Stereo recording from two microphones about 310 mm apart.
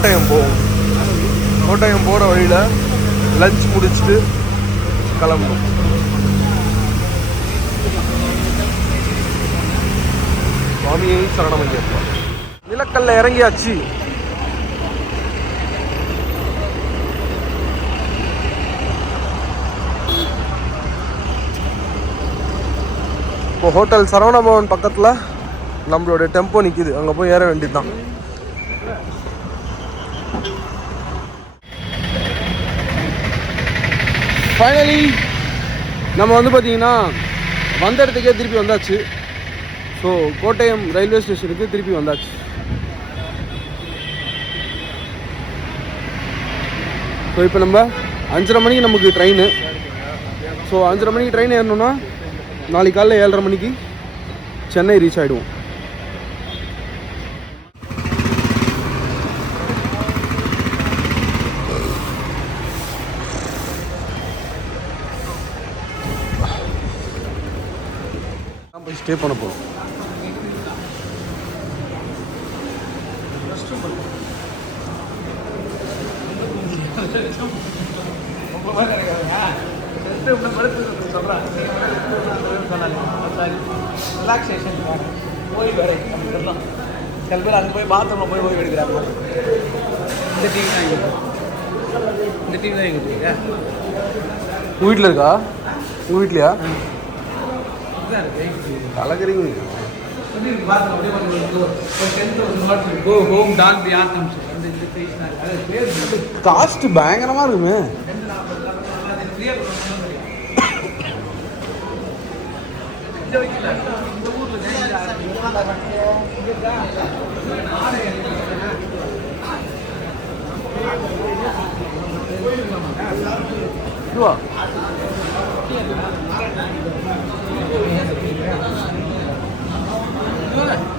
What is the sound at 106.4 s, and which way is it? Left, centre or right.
Speech, left.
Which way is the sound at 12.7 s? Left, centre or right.
Centre.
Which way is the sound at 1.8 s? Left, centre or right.
Centre.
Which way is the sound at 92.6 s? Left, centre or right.
Left.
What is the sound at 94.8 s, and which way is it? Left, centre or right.
A man's voice, centre.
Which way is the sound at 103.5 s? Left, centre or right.
Left.